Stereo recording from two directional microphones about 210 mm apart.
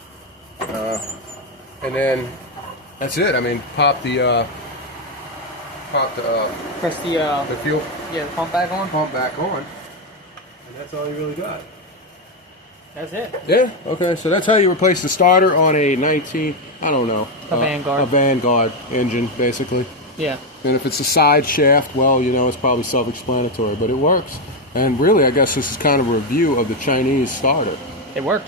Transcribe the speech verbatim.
Uh, and then that's it. I mean, pop the, uh, pop the, uh, press the, uh, the fuel. Yeah, the pump back on. Pump back on. And that's all you really got. That's it. Yeah. Okay. So that's how you replace the starter on a nineteen. I don't know. A uh, Vanguard. A Vanguard engine, basically. Yeah. And if it's a side shaft, well, you know, it's probably self-explanatory, but it works. And really, I guess this is kind of a review of the Chinese starter. It works.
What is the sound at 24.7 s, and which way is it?
Speech, 40° left (ahead or behind).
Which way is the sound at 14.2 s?
25° left (ahead or behind).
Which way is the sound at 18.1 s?
40° left (ahead or behind).